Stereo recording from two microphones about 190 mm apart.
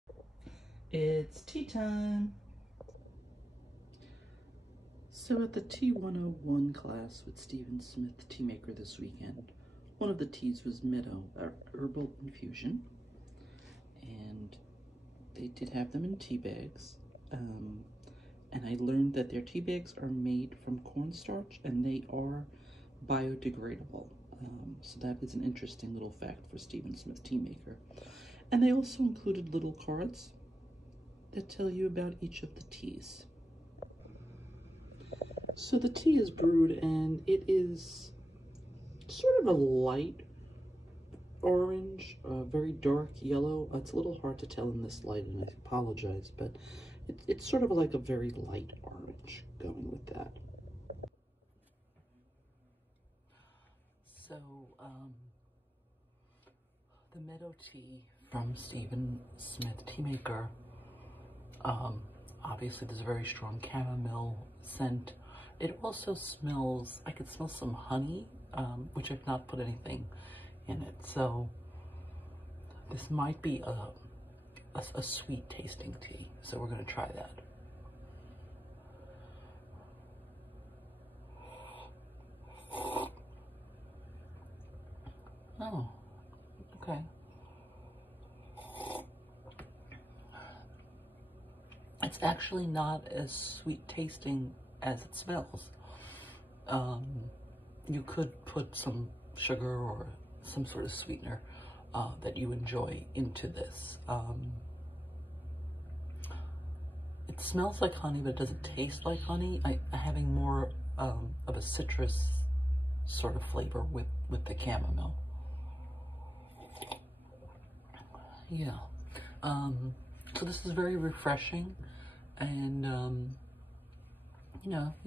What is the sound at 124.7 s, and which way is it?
Speech, 10° left (ahead or behind).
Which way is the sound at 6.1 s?
65° right (ahead or behind).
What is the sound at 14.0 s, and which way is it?
Speech, centre (ahead or behind).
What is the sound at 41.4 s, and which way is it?
Speech, 5° right (ahead or behind).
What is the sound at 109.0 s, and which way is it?
Speech, 10° left (ahead or behind).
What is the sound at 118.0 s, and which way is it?
Whispering, 10° left (ahead or behind).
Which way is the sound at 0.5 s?
Centre (ahead or behind).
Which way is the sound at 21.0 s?
Centre (ahead or behind).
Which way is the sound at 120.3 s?
10° left (ahead or behind).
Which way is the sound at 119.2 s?
10° left (ahead or behind).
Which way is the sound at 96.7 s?
10° left (ahead or behind).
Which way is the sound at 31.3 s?
Centre (ahead or behind).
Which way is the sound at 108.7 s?
25° left (ahead or behind).